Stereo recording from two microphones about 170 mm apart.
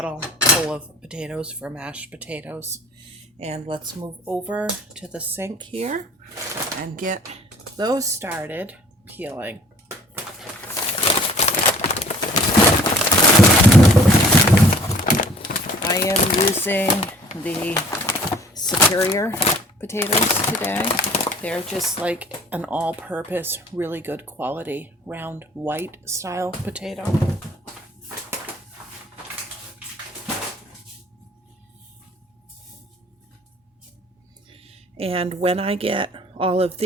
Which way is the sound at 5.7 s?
40° right (ahead or behind).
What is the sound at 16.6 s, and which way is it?
Speech, 15° left (ahead or behind).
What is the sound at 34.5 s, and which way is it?
Speech, 35° right (ahead or behind).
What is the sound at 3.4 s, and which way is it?
Speech, 40° right (ahead or behind).